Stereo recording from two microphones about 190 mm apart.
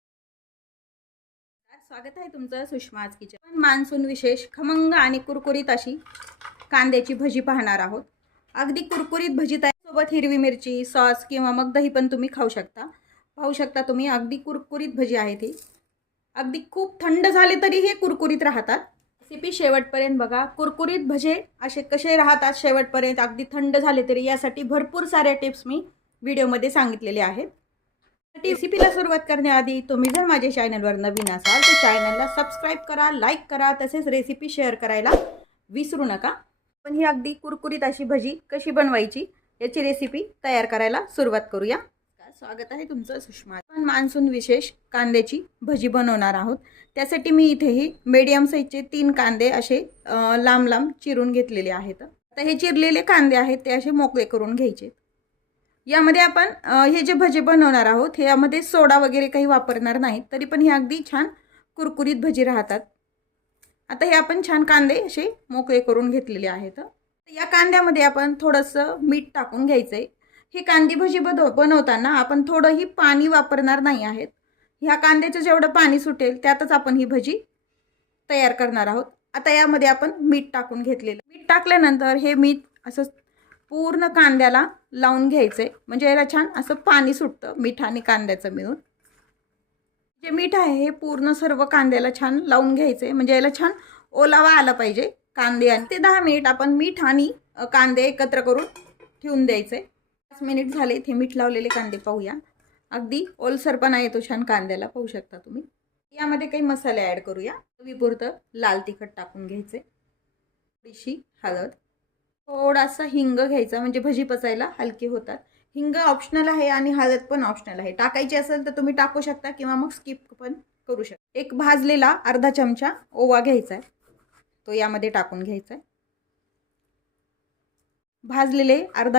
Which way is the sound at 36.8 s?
10° right (ahead or behind).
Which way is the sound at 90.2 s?
55° left (ahead or behind).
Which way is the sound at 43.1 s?
50° left (ahead or behind).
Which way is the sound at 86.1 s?
55° left (ahead or behind).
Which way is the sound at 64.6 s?
50° left (ahead or behind).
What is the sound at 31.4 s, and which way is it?
Speech, centre (ahead or behind).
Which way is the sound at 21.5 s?
35° left (ahead or behind).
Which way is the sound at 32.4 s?
30° left (ahead or behind).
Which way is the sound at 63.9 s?
50° left (ahead or behind).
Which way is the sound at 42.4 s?
60° left (ahead or behind).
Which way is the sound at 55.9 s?
55° left (ahead or behind).